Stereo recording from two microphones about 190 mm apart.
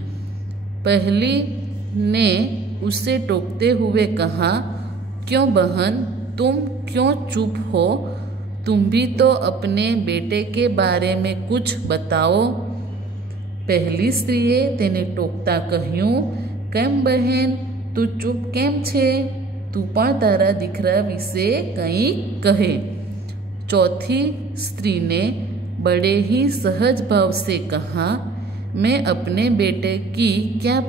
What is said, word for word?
पहली ने उसे टोकते हुए कहा, क्यों बहन, तुम क्यों चुप हो? तुम भी तो अपने बेटे के बारे में कुछ बताओ। પહેલી સ્ત્રીએ તેને ટોકતા કહ્યું, કેમ બહેન, તું ચૂપ કેમ છે? તું પણ તારા દીકરા વિશે કંઈક કહે। चौथी स्त्री ने बड़े ही सहज भाव से कहा, मैं अपने बेटे की क्या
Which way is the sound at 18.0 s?
50° right (ahead or behind).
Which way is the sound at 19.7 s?
55° right (ahead or behind).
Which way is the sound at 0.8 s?
60° right (ahead or behind).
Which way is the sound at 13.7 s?
55° right (ahead or behind).